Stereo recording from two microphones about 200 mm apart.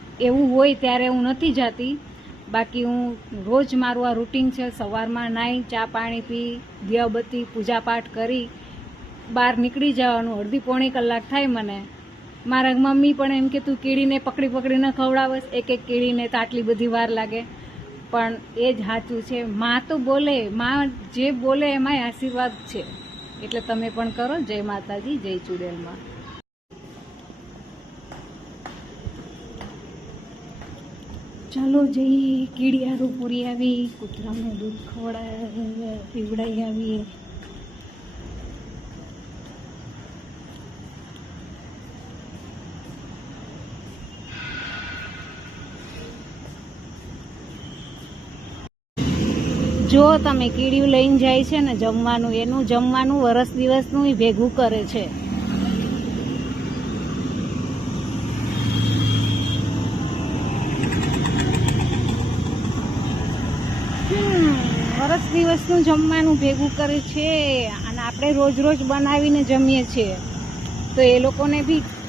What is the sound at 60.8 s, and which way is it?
Vehicle, 50° left (ahead or behind).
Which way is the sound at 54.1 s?
Centre (ahead or behind).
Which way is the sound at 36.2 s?
Centre (ahead or behind).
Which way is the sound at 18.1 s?
Centre (ahead or behind).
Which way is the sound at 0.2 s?
Centre (ahead or behind).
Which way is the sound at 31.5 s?
Centre (ahead or behind).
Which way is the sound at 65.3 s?
Centre (ahead or behind).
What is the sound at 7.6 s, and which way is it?
Speech, centre (ahead or behind).